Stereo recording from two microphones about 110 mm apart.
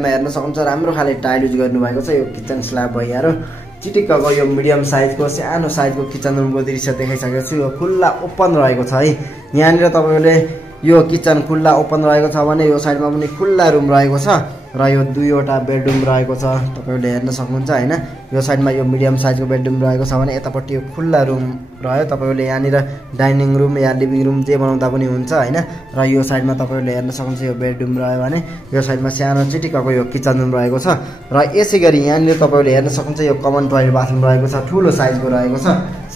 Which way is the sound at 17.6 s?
5° left (ahead or behind).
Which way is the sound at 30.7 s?
40° left (ahead or behind).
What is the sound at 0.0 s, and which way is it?
A man's voice, 5° left (ahead or behind).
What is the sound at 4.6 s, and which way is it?
Speech, 20° left (ahead or behind).